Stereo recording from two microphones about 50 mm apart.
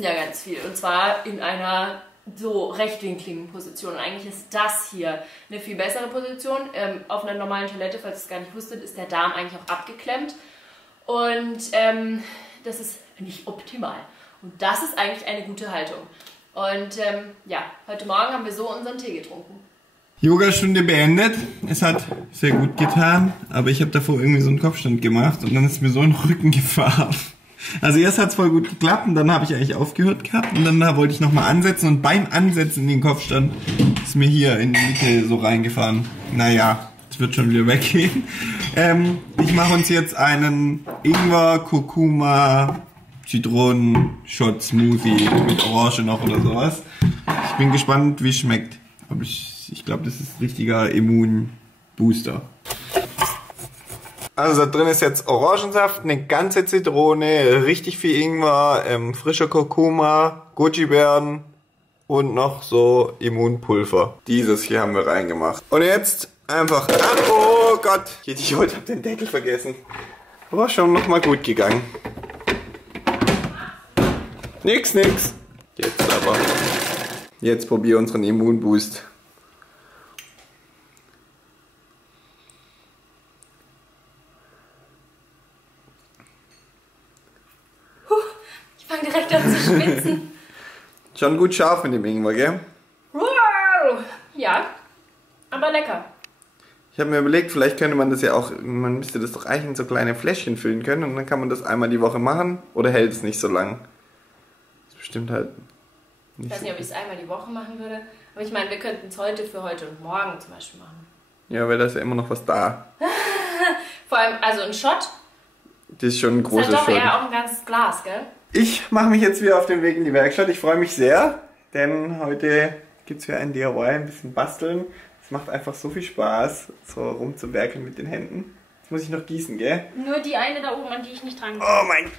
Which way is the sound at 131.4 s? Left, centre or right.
Centre.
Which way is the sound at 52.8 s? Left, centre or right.
Centre.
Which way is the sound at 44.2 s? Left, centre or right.
Centre.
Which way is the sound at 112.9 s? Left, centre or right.
Centre.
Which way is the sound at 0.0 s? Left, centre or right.
Centre.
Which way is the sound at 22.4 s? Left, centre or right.
Centre.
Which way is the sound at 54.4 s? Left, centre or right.
Centre.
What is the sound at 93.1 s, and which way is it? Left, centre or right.
Cat, centre.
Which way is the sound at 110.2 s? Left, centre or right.
Centre.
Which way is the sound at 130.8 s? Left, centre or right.
Centre.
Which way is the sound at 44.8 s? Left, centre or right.
Centre.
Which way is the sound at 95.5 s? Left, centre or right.
Centre.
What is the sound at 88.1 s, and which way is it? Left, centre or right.
A woman's voice, centre.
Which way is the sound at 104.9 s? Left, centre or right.
Centre.